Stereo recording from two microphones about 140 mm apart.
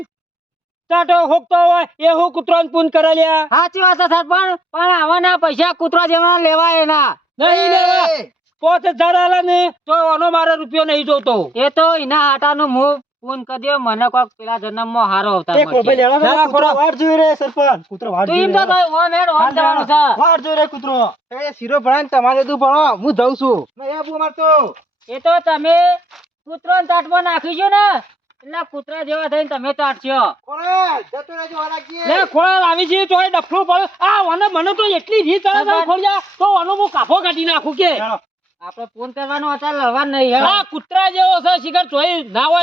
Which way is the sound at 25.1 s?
5° right (ahead or behind).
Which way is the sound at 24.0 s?
55° right (ahead or behind).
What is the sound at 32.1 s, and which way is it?
A man's voice, centre (ahead or behind).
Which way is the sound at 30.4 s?
25° right (ahead or behind).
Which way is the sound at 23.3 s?
5° right (ahead or behind).